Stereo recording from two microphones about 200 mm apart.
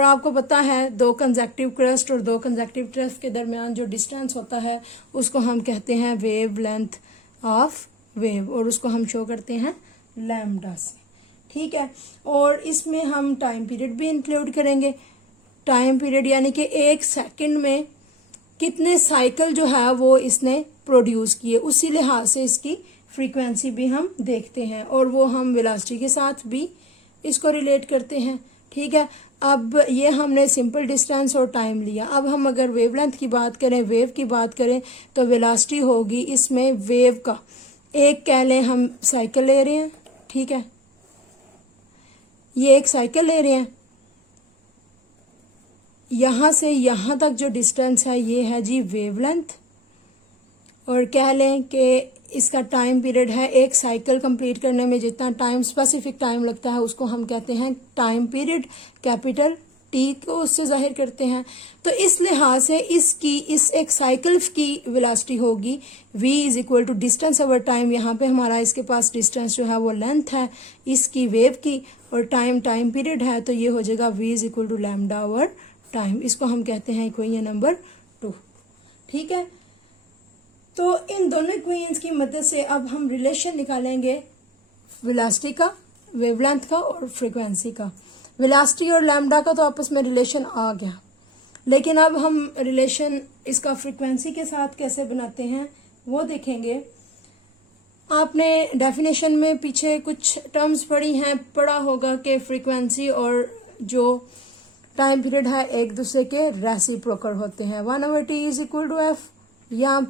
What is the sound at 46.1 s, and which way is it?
Speech, 30° left (ahead or behind).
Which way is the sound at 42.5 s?
30° left (ahead or behind).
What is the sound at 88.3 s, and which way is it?
A woman's voice, 20° left (ahead or behind).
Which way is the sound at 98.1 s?
25° left (ahead or behind).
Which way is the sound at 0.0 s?
35° left (ahead or behind).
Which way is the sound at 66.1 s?
30° left (ahead or behind).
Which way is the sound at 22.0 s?
30° left (ahead or behind).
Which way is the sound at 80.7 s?
30° left (ahead or behind).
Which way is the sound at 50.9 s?
30° left (ahead or behind).